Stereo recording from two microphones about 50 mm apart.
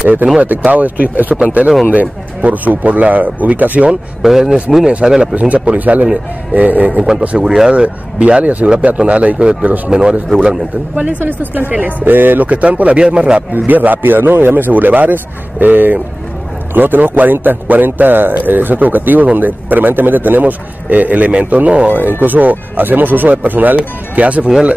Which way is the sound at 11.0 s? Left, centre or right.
Right.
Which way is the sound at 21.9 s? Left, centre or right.
Right.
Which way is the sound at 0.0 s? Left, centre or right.
Right.